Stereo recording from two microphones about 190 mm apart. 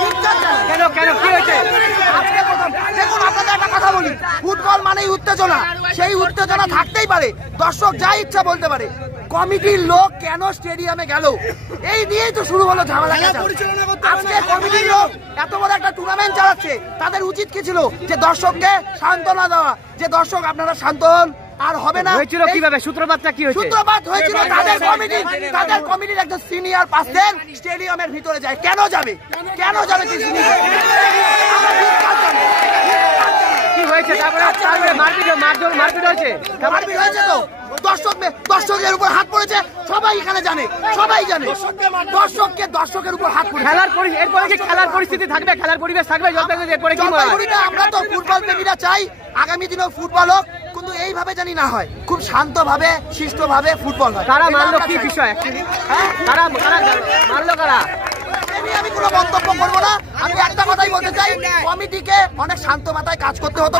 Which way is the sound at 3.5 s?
5° right (ahead or behind).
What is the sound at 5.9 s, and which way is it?
Speech, 5° right (ahead or behind).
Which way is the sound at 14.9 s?
5° right (ahead or behind).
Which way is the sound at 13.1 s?
40° left (ahead or behind).